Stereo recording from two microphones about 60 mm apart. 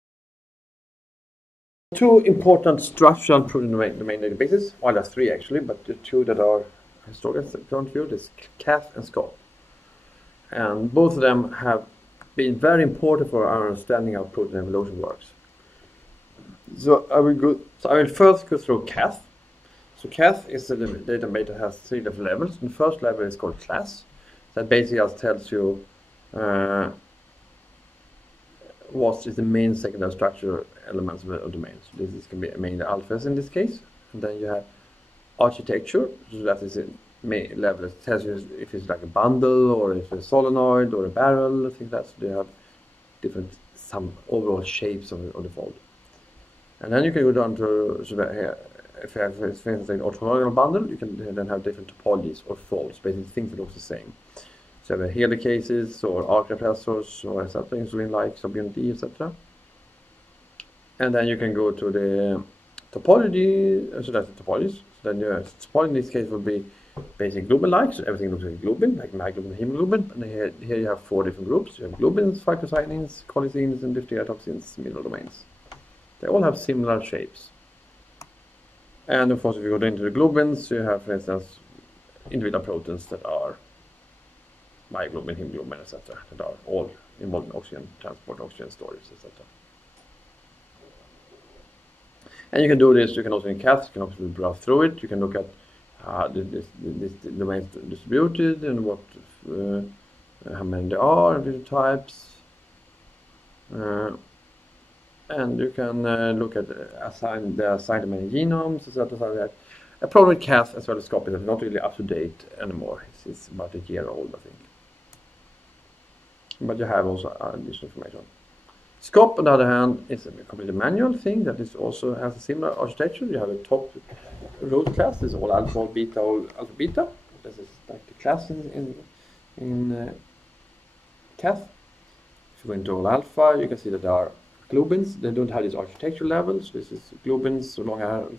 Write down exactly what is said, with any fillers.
Two important structural protein domain databases. Well, there's three actually, but the two that are historically viewed is C A F and S C O P. And both of them have been very important for our understanding of how protein evolution works. So I will go. So I will first go through C A F. So C A F is a database that has three different levels. The first level is called class. That basically just tells you uh, what is the main secondary structure elements of a domain. So this is can be mainly alphas in this case. And then you have architecture. So that is a main level that tells you if it's like a bundle or if it's a solenoid or a barrel. I think that's they have different some overall shapes of, of the fold. And then you can go down to so that here. If you have, for instance, an orthogonal bundle, you can then have different topologies or folds, basically things that look the same. So you have helicases or arc repressors or et cetera, insulin like, sub-unit D, et cetera. And then you can go to the topology, so that's the topologies. So then your topology in this case will be basically globin-like, so everything looks like globin, like myoglobin and hemoglobin. And here, here you have four different groups. You have globins, phycocyanins, colysins, and diphtheria toxins, middle domains. They all have similar shapes. And of course, if you go into the globins, you have, for instance, individual proteins that are myoglobin, hemoglobin, et cetera, that are all involved in oxygen transport, oxygen storage, et cetera. And you can do this. You can also in C A F, you can also browse through it. You can look at how this, this, this domain is distributed and what, uh, how many there are, different types. Uh, And you can uh, look at uh, assign the assigned many genomes, et cetera. So that. A problem with C A F as well as S C O P is that it's not really up to date anymore. It's, it's about a year old, I think. But you have also additional information. S C O P, on the other hand, is a completely manual thing that is also has a similar architecture. You have a top root class. This is all alpha, all beta, all alpha, beta. This is like the class in in, in uh, C A F. If you go into all alpha, you can see that there are globins. They don't have this architecture levels. This is globins, so long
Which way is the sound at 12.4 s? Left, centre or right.
Left.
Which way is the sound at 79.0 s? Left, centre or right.
Centre.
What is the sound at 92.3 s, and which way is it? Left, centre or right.
Speech, centre.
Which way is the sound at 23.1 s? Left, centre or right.
Centre.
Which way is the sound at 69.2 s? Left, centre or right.
Centre.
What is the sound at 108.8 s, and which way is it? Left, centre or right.
Speech, left.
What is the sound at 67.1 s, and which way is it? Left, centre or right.
Speech, left.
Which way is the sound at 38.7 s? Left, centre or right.
Centre.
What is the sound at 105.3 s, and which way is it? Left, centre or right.
Speech, centre.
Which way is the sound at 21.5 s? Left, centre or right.
Centre.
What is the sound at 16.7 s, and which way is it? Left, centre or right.
Speech, centre.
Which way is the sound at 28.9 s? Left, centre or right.
Centre.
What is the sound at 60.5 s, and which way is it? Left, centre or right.
Speech, centre.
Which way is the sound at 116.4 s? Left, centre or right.
Centre.